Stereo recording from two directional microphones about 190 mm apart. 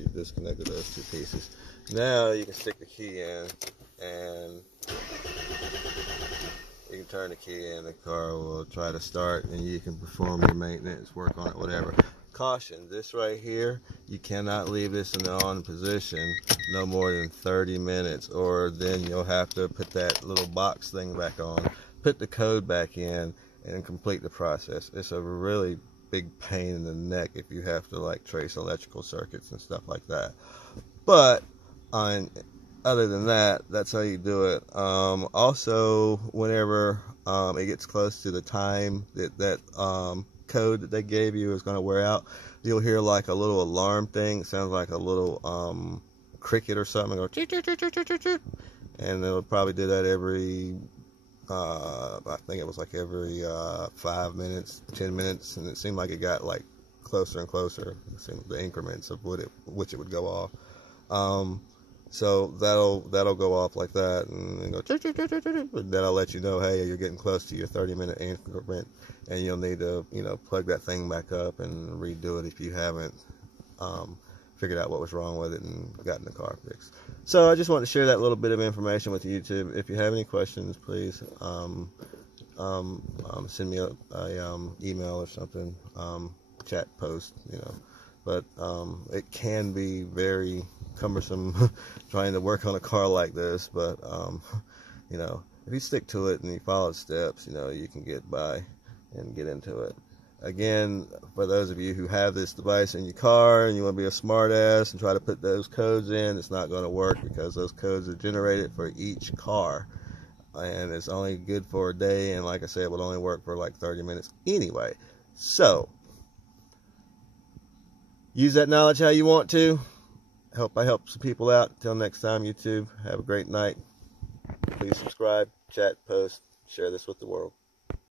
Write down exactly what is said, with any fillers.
Disconnected those two pieces. Now you can stick the key in and you can turn the key in, the car will try to start and you can perform your maintenance, work on it, whatever. Caution, this right here, you cannot leave this in the on position no more than thirty minutes, or then you'll have to put that little box thing back on, put the code back in, and complete the process. It's a really big pain in the neck if you have to like trace electrical circuits and stuff like that. But on other than that, that's how you do it. Um, also, whenever um, it gets close to the time that that um, code that they gave you is going to wear out, you'll hear like a little alarm thing. It sounds like a little um, cricket or something. Go choo, choo, choo, choo, choo, choo. And it'll probably do that every uh, I think it was like every uh, five minutes, ten minutes, and it seemed like it got like closer and closer. It seemed the increments of what it, which it would go off. Um, so that'll that'll go off like that, and then go choo, choo, choo, choo, choo. That'll let you know, hey, you're getting close to your thirty minute increment, and you'll need to, you know, plug that thing back up and redo it if you haven't um, figured out what was wrong with it and gotten the car fixed. So I just wanted to share that little bit of information with YouTube. If you have any questions, please um, um, um, send me a, a um, email or something, um, chat post, you know. But um, it can be very cumbersome trying to work on a car like this, but um, you know, if you stick to it and you follow steps, you know, you can get by and get into it. Again, for those of you who have this device in your car and you want to be a smart ass and try to put those codes in, it's not going to work because those codes are generated for each car, and it's only good for a day, and like I said, it will only work for like thirty minutes anyway. So use that knowledge how you want to. Hope I help some people out. Until next time, YouTube, have a great night. Please subscribe, chat, post, share this with the world.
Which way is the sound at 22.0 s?
10° left (ahead or behind).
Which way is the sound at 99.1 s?
5° left (ahead or behind).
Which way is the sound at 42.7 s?
15° left (ahead or behind).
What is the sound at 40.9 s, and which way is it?
Speech, 5° left (ahead or behind).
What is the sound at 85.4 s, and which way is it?
Speech, 25° left (ahead or behind).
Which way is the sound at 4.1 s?
5° left (ahead or behind).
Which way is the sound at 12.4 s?
5° left (ahead or behind).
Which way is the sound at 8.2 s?
Centre (ahead or behind).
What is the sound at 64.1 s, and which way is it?
Speech, 15° left (ahead or behind).